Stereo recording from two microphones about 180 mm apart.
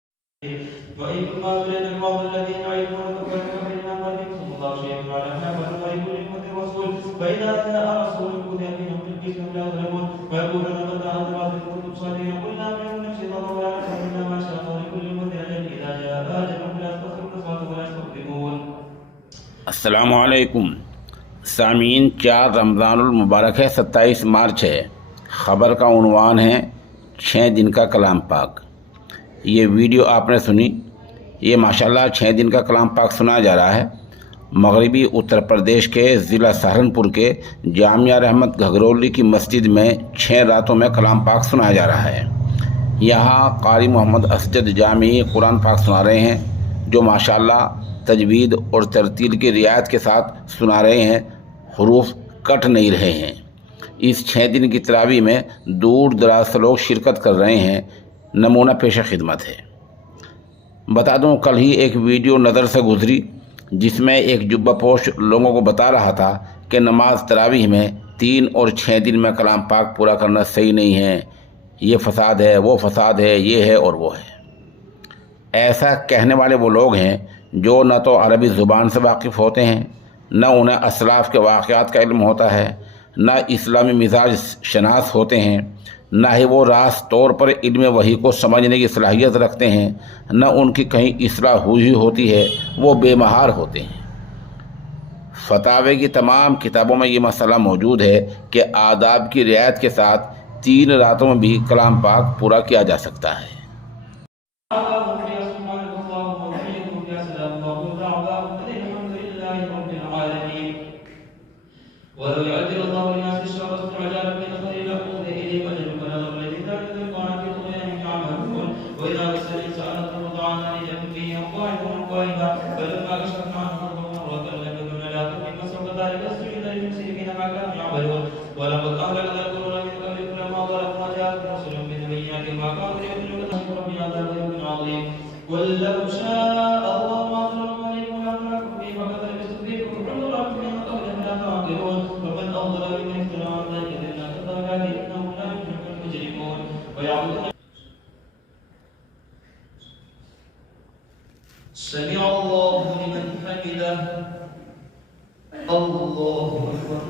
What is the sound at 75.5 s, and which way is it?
Speech, 40° left (ahead or behind).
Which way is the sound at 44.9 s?
40° left (ahead or behind).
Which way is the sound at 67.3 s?
40° left (ahead or behind).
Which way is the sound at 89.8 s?
40° left (ahead or behind).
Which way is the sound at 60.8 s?
40° left (ahead or behind).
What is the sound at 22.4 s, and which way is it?
Speech, 35° left (ahead or behind).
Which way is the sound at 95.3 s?
40° left (ahead or behind).